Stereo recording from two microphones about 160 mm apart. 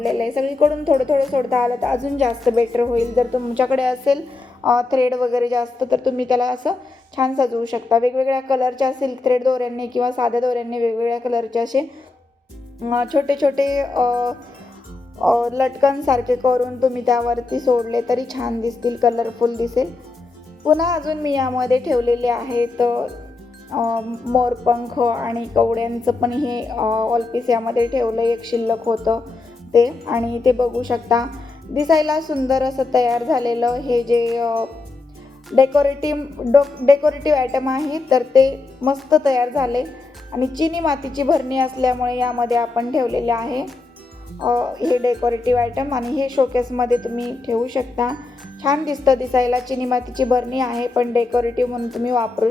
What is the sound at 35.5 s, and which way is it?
A woman's voice, 25° right (ahead or behind).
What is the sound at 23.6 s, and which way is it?
Music, 25° right (ahead or behind).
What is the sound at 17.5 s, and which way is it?
Speech, 25° right (ahead or behind).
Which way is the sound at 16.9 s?
Centre (ahead or behind).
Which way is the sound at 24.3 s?
25° right (ahead or behind).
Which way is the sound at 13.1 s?
25° right (ahead or behind).